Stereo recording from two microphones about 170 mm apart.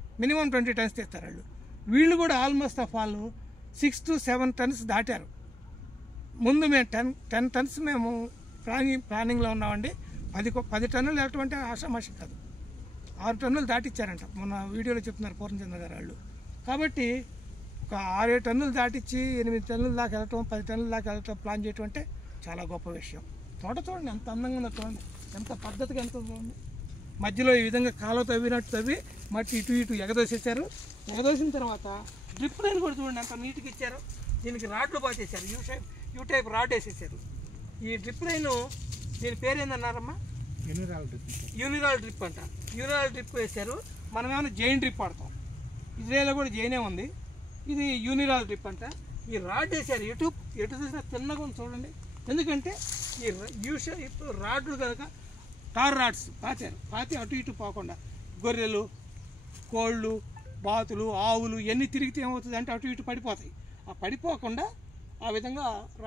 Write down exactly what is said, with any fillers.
Minimum twenty tons తెస్తారు వాళ్ళు. వీళ్ళు కూడా almost of all six to seven tons దాటారు. ముందు మేము టెన్ టెన్ టన్స్ మేము ప్లానింగ్ ప్లానింగ్లో ఉన్నామండి. పది పది టన్నులు ఎటువంటి ఆషామాషి కాదు, ఆరు టన్నులు దాటిచ్చారంట మొన్న వీడియోలో చెప్తున్నారు పూర్ణచంద్ర గారు వాళ్ళు. కాబట్టి ఒక ఆరేడు టన్నులు దాటిచ్చి ఎనిమిది టన్నుల దాకా వెళ్ళటం, పది టన్నుల దాకా వెళ్ళటం ప్లాన్ చేయటం అంటే చాలా గొప్ప విషయం. తోట చూడండి ఎంత అందంగా ఉందో, చూడండి ఎంత పద్ధతిగా ఎంత చూడండి. మధ్యలో ఈ విధంగా కాలువ తవ్వినట్టు తవ్వి మట్టి ఇటు ఇటు ఎగదోసేసారు. ఎగదోసిన తర్వాత డ్రిప్ లైన్ కూడా చూడండి ఎంత నీట్గా ఇచ్చారు. దీనికి రాడ్లు పాచేశారు, U shape you type rod వేసేసారు. ఈ డ్రిప్ లైన్ దీని పేరు ఏందన్నారమ్మా? యూనిరాల్ డ్రిప్. యూనిరాల్ డ్రిప్ అంట. యూనిరాల్ డ్రిప్ వేశారు. మనం ఏమైనా జైన్ డ్రిప్ వాడతాం, ఇజ్రాయెల్లో కూడా జైనే ఉంది, ఇది యూనిరాల్ డ్రిప్ అంట. ఈ రాడ్ వేసారు, ఎటు ఎటు చూసినా తిన్నగా ఉంది చూడండి. ఎందుకంటే ఈ యూ షేప్ రాడ్లు కనుక టార్ రాడ్స్ పాతారు, పాతి అటు ఇటు పోకుండా గొర్రెలు, కోళ్ళు, బాతులు, ఆవులు ఇవన్నీ తిరిగితే ఏమవుతుంది అంటే అటు ఇటు పడిపోతాయి. ఆ పడిపోకుండా ఆ విధంగా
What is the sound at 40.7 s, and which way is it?
Speech, 60° right (ahead or behind).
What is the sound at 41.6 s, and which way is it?
Speech, 10° left (ahead or behind).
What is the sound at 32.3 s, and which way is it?
Speech, 5° right (ahead or behind).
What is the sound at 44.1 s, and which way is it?
Speech, 5° right (ahead or behind).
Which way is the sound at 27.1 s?
10° right (ahead or behind).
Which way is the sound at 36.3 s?
15° left (ahead or behind).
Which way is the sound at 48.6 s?
5° left (ahead or behind).